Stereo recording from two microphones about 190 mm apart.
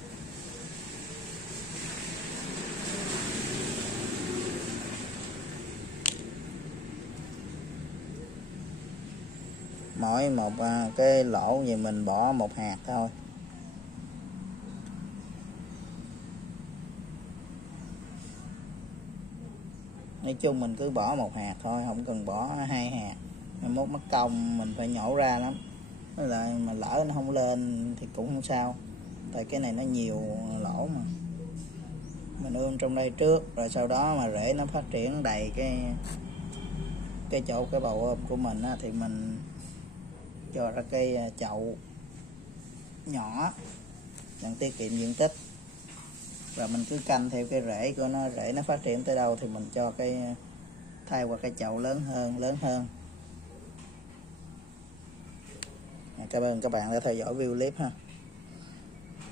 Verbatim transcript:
Mỗi một cái lỗ gì mình bỏ một hạt thôi. Nói chung mình cứ bỏ một hạt thôi, không cần bỏ hai hạt. Mốt mất công mình phải nhổ ra lắm. Với lại mà lỡ nó không lên thì cũng không sao. Tại cái này nó nhiều lỗ mà. Mình ươm trong đây trước, rồi sau đó mà rễ nó phát triển đầy cái cái chỗ cái bầu ươm của mình á, thì mình cho ra cây chậu nhỏ để tiết kiệm diện tích. Rồi mình cứ canh theo cái rễ của nó, rễ nó phát triển tới đâu thì mình cho cái thay qua cái chậu lớn hơn, lớn hơn. Cảm ơn các bạn đã theo dõi video clip ha.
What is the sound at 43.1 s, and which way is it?
Speech, 40° right (ahead or behind).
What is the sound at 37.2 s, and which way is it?
Speech, 30° right (ahead or behind).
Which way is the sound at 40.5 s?
45° right (ahead or behind).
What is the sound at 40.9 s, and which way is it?
Speech, 35° right (ahead or behind).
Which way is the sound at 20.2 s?
25° right (ahead or behind).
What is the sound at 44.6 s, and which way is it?
Speech, 30° right (ahead or behind).